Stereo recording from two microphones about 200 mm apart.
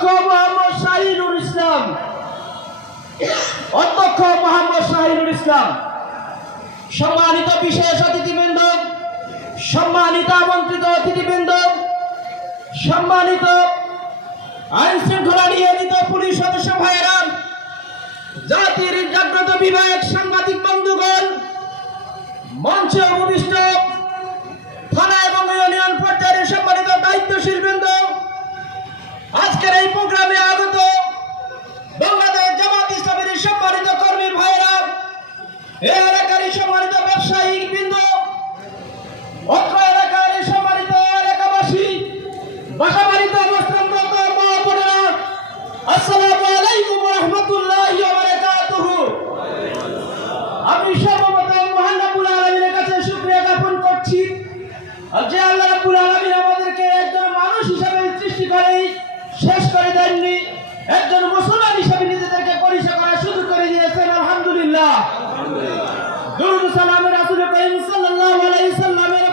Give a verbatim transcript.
মোহাম্মদ শাহিনুর ইসলাম, অধ্যক্ষ মোহাম্মদ শাহিনুর ইসলাম, সম্মানিত বিশেষ অতিথিবৃন্দ, সম্মানিত আমন্ত্রিত অতিথিবৃন্দ, সম্মানিত আইন শৃঙ্খলা নিয়োজিত পুলিশ সদস্য ভাইয়েরা, জাতির জাগ্রত বিভাগ সাংবাদিক বন্ধুগণ, মঞ্চে উপবিষ্ট থানা এবং ইউনিয়ন পর্যায়ের সম্মানিত দায়িত্বশীল বৃন্দ, আজকের এই প্রোগ্রামে আগত বাংলাদেশ জামাত ইসলামীর সম্মানিত কর্মী ভাইয়েরা, এই এলাকার সম্মানিত ব্যবসায়ী বৃন্দ, অত্র এলাকার সম্মানিত এলাকাবাসী, বাসাবাড়িতে অবস্থানরত মা বোনেরা, আসসালামু আলাইকুম ওয়া রাহমাতুল্লাহি ওয়া বারাকাতুহু। আমি সর্বপ্রথম মহান রব্বুল আলামিনের কাছে শুকরিয়া জ্ঞাপন করছি যে আল্লাহ রাব্বুল আলামিন আমাদেরকে একজন মানুষ হিসেবে সৃষ্টি করে শেষ করে দেননি, একজন মুসলমান হিসেবে নিজেদেরকে পরিচয় করার সুযোগ করে দিয়েছেন। আলহামদুলিল্লাহ। দুরূদ সালামের রাসূল করিম সাল্লাল্লাহু আলাইহি সাল্লামের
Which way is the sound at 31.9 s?
40° left (ahead or behind).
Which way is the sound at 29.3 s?
55° left (ahead or behind).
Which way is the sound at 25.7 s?
60° left (ahead or behind).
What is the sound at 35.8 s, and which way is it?
Music, 40° left (ahead or behind).